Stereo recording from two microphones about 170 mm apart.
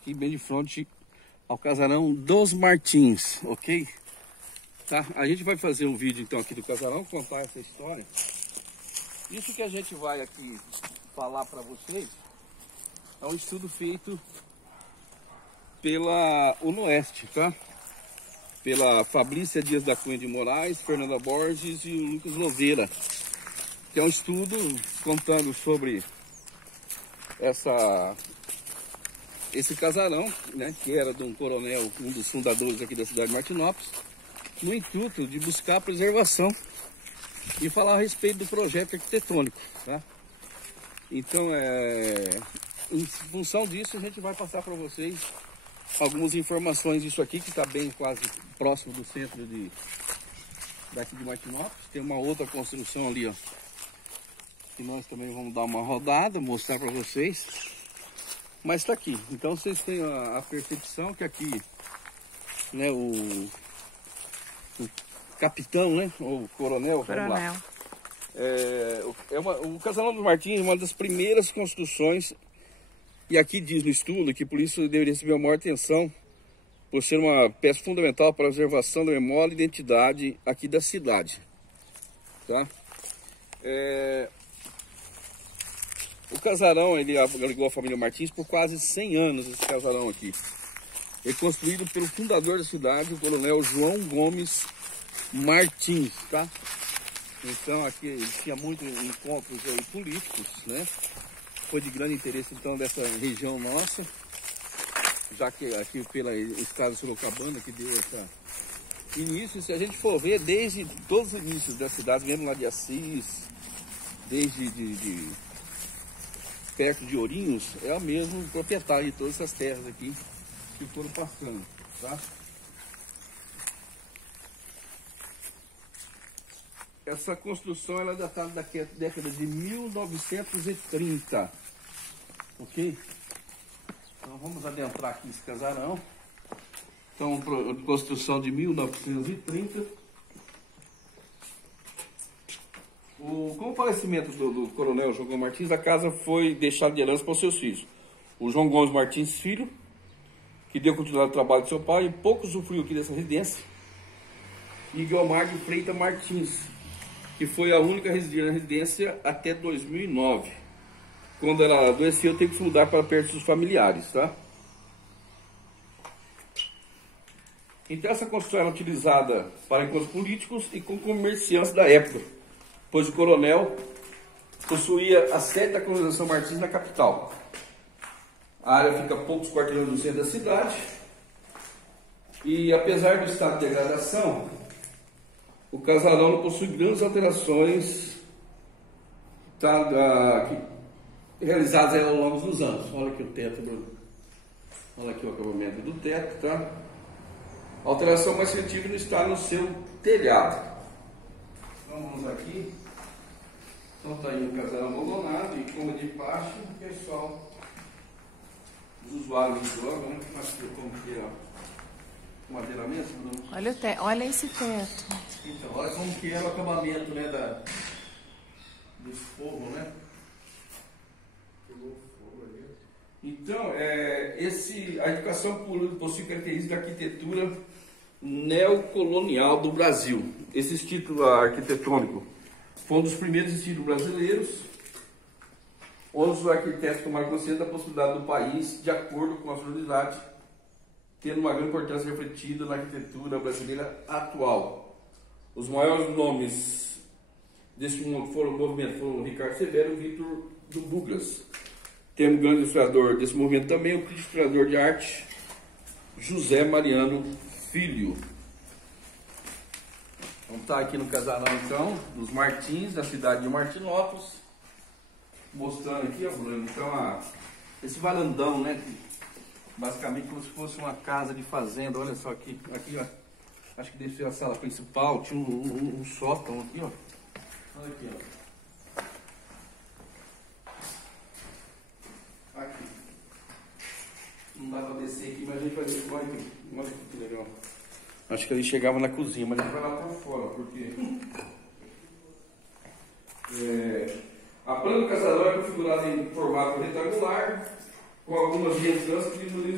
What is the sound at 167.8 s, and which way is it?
Speech, 55° right (ahead or behind).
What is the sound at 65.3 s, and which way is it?
Speech, 55° left (ahead or behind).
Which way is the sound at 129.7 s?
45° right (ahead or behind).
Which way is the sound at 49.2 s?
80° left.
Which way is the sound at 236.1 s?
15° right (ahead or behind).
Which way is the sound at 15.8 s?
90° left.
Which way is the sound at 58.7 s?
60° left (ahead or behind).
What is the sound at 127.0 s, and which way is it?
Speech, 45° right (ahead or behind).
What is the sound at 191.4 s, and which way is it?
A man's voice, 65° right (ahead or behind).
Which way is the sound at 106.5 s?
80° left.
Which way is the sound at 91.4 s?
90° left.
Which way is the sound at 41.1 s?
75° left (ahead or behind).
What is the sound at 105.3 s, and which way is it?
Speech, 75° left (ahead or behind).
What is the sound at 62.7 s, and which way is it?
Speech, 45° left (ahead or behind).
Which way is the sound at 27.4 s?
60° left (ahead or behind).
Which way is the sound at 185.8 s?
70° right (ahead or behind).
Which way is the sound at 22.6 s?
65° left (ahead or behind).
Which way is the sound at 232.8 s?
60° right (ahead or behind).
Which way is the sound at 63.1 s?
30° left (ahead or behind).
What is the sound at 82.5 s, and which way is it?
Walk, 85° left.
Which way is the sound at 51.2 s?
75° left (ahead or behind).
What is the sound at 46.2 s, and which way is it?
Speech, 80° left.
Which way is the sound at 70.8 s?
65° left (ahead or behind).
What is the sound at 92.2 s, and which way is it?
Speech, 80° left.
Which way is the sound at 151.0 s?
35° right (ahead or behind).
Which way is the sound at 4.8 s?
90° left.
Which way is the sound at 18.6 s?
90° left.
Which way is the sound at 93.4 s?
90° left.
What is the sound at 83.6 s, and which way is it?
Speech, 90° left.